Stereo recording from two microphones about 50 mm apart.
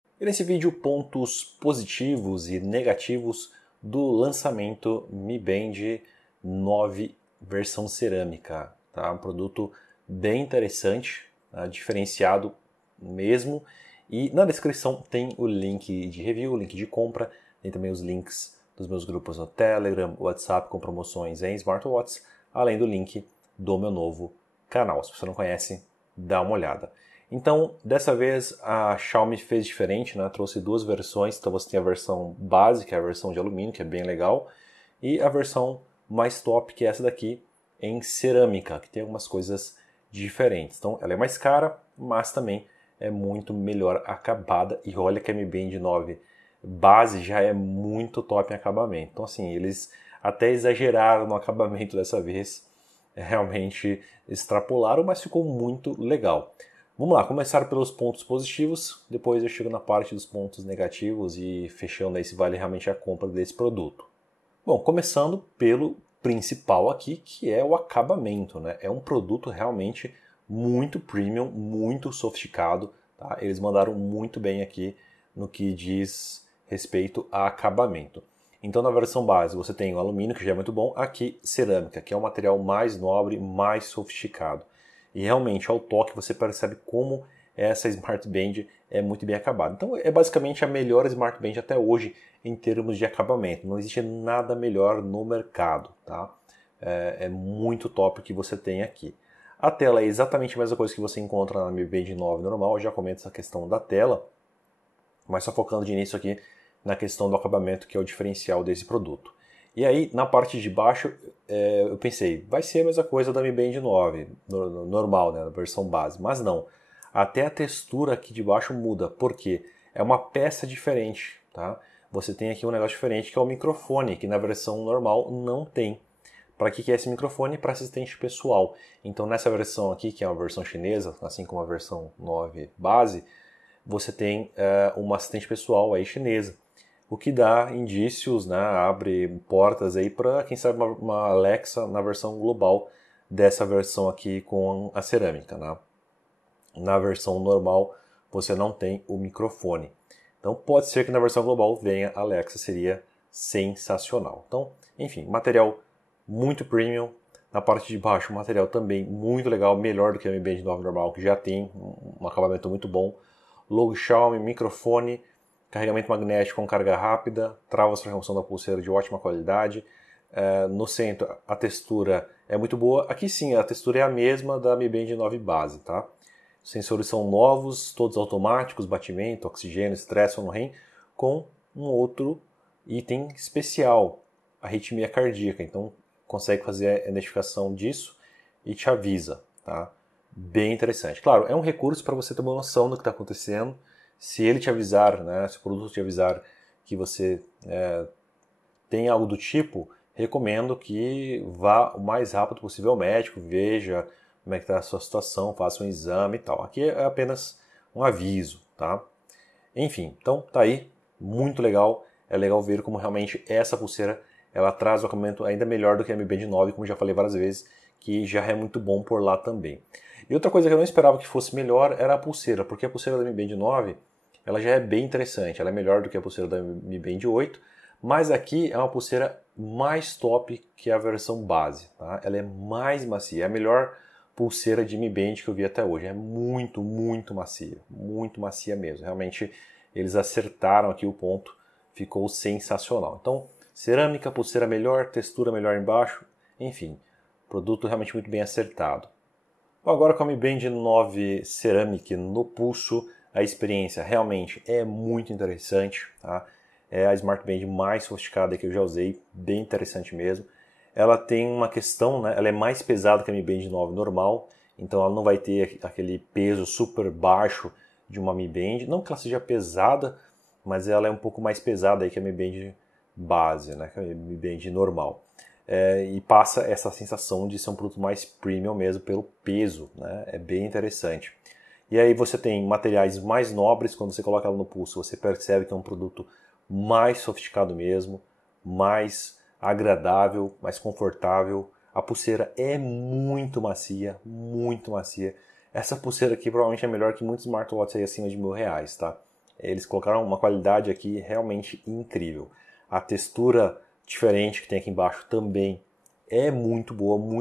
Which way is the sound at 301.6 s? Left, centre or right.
Left.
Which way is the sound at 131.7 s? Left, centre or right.
Centre.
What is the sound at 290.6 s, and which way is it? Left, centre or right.
Speech, left.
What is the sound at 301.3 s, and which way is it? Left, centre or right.
Speech, centre.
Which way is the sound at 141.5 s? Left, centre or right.
Centre.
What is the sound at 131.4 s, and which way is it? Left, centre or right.
Speech, right.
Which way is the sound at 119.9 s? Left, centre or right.
Centre.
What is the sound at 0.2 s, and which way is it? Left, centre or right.
Speech, centre.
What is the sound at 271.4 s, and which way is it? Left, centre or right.
Speech, left.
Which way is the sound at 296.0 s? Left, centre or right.
Left.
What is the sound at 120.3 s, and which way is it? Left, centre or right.
Speech, centre.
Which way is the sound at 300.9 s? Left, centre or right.
Left.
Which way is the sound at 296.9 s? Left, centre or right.
Centre.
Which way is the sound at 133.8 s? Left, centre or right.
Centre.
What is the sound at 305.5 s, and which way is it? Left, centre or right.
Speech, centre.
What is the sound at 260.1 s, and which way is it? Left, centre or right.
Speech, left.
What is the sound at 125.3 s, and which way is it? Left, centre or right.
Speech, left.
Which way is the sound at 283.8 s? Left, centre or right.
Left.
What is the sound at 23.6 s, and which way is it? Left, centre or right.
Speech, centre.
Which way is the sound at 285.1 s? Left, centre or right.
Centre.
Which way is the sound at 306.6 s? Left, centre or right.
Left.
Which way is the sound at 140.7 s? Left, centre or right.
Centre.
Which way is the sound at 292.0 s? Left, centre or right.
Left.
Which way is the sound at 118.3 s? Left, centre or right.
Centre.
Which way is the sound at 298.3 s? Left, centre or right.
Centre.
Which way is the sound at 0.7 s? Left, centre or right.
Centre.